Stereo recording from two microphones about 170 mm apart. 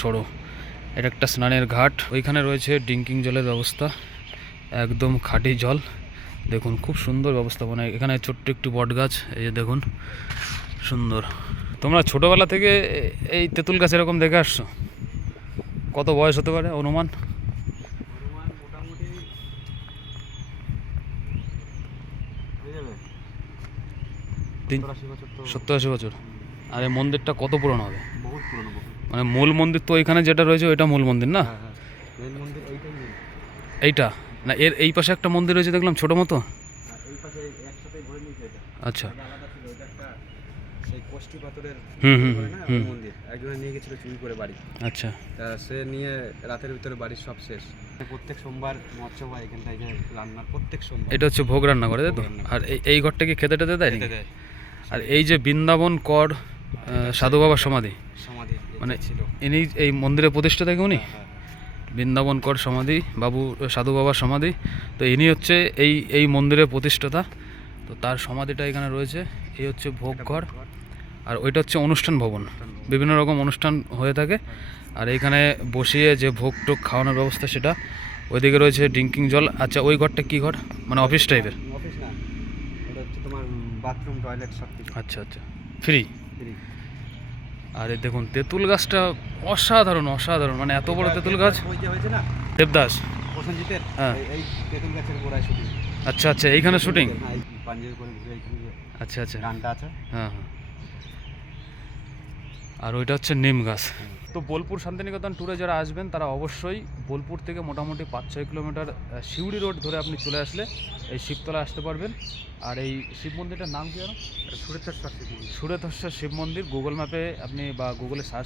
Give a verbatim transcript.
সরো। এটা একটা স্নানের ঘাট, ওইখানে রয়েছে ড্রিঙ্কিং জলের ব্যবস্থা, একদম খাঁটি জল। দেখুন খুব সুন্দর ব্যবস্থাপনা। এখানে ছোট্ট একটু বট গাছ, এই যে দেখুন সুন্দর। তোমরা ছোটোবেলা থেকে এই তেঁতুল গাছ এরকম দেখে আসছো? কত বয়স হতে পারে অনুমান? সত্তর আশি বছর। আর এই মন্দিরটা কত পুরনো হবে? বহুত পুরনো। মানে মূল মন্দির তো এখানে যেটা রয়েছে ওইটা মূল মন্দির না? এইটা না, এর এই পাশে একটা মন্দির রয়েছে দেখলাম ছোটো মতো। আচ্ছা হুম হুম হুম মন্দির একজনে নিয়ে গেছিল চুরি করে বাড়ি। আচ্ছা তা সে নিয়ে রাতের ভিতরে বাড়ির সব শেষ। প্রত্যেক সোমবার মৎস্য হয় এখানটায় যে রান্নার প্রত্যেক সোমবার। এটা হচ্ছে ভোগ রান্না করে তাই তো? আর এই ঘরটা কি খেতে টেতে দেয়? আর এই যে বৃন্দাবন কর সাধু বাবার সমাধি, সমাধি মানে ইনি এই মন্দিরের প্রতিষ্ঠা থেকে উনি বৃন্দাবন কর সমাধি বাবু সাধু বাবার সমাধি। তো ইনি হচ্ছে এই এই মন্দিরের প্রতিষ্ঠাতা। তো তার সমাধিটা এখানে রয়েছে। এই হচ্ছে ভোগ ঘর, আর ওইটা হচ্ছে অনুষ্ঠান ভবন, বিভিন্ন রকম অনুষ্ঠান হয়ে থাকে। আর এইখানে বসিয়ে যে ভোগ টোগ খাওয়ানোর ব্যবস্থা সেটা। ওইদিকে রয়েছে ড্রিঙ্কিং জল। আচ্ছা ওই ঘরটা কী ঘর? মানে অফিস টাইপের? অফিস না, এটা হচ্ছে তোমার বাথরুম টয়লেট সব কিছু। আচ্ছা আচ্ছা ফ্রি ফ্রি। আর এই দেখুন তেঁতুল গাছটা অসাধারণ অসাধারণ, মানে এত বড় তেঁতুল গাছ। দেবদাস প্রসেনজিতের হ্যাঁ এই তেঁতুল গাছের গোড়ায় শুটিং। আচ্ছা আচ্ছা এইখানে শুটিং। পাঞ্জাবি করে ঘুরে এইখানে। আচ্ছা আচ্ছা গানটা আছে। হ্যাঁ হ্যাঁ। আর ওইটা হচ্ছে নিম গাছ। তো বোলপুর শান্তিনিকেতন ট্যুরে যারা আসবেন তারা অবশ্যই বোলপুর থেকে মোটামুটি পাঁচ ছয় কিলোমিটার শিউড়ি রোড ধরে আপনি চলে আসলে এই শিবতলা আসতে পারবেন। আর এই শিব মন্দিরটার নাম কি? আর সুরেশ্বর শিব মন্দির। সুরেশ্বর শিব মন্দির গুগল ম্যাপে আপনি বা গুগলে সার্চ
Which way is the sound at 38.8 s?
15° left (ahead or behind).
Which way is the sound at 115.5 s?
10° right (ahead or behind).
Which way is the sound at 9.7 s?
15° left (ahead or behind).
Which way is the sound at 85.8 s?
25° left (ahead or behind).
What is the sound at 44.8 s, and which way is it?
Speech, 5° left (ahead or behind).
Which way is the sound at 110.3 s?
Centre (ahead or behind).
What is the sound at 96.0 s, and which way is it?
A man's voice, 15° left (ahead or behind).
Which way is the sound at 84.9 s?
15° left (ahead or behind).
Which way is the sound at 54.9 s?
5° left (ahead or behind).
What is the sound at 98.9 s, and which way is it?
Speech, 5° left (ahead or behind).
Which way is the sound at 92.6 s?
15° left (ahead or behind).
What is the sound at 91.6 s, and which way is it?
Speech, 35° right (ahead or behind).